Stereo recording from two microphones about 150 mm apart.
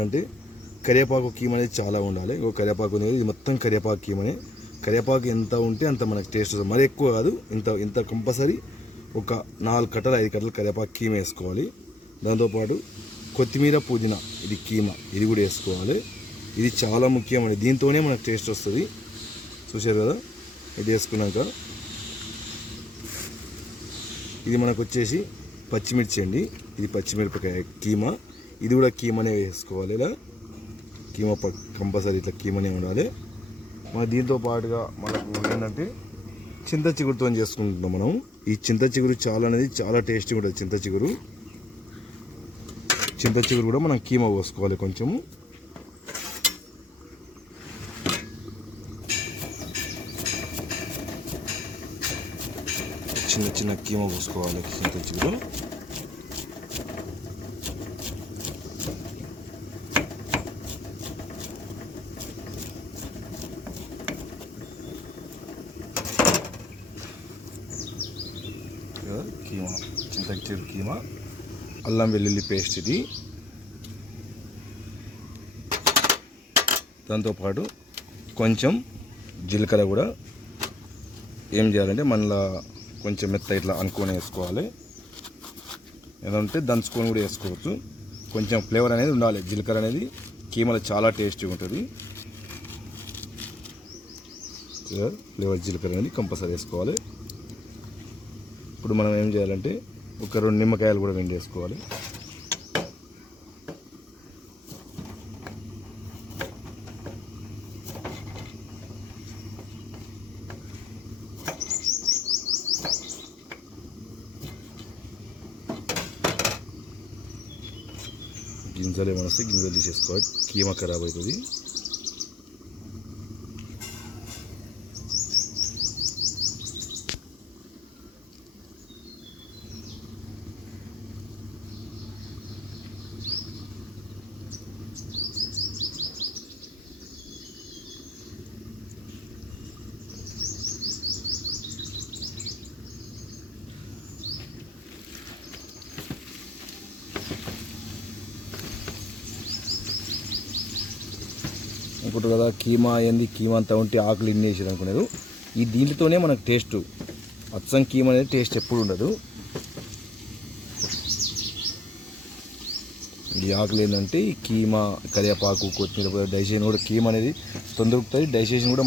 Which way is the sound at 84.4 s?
20° left (ahead or behind).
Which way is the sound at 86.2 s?
20° left (ahead or behind).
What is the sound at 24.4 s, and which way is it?
Speech, 50° left (ahead or behind).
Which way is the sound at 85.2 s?
5° left (ahead or behind).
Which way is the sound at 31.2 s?
50° left (ahead or behind).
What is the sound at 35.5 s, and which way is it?
Speech, 10° left (ahead or behind).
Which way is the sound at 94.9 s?
30° left (ahead or behind).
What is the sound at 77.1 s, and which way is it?
Speech, 10° left (ahead or behind).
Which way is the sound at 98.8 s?
30° left (ahead or behind).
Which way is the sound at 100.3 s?
25° left (ahead or behind).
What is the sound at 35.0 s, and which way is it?
Speech, 5° right (ahead or behind).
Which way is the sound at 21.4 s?
50° left (ahead or behind).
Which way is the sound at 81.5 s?
15° left (ahead or behind).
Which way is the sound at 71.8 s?
25° left (ahead or behind).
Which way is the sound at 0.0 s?
55° left (ahead or behind).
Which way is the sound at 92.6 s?
15° left (ahead or behind).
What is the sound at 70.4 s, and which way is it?
Speech, 20° right (ahead or behind).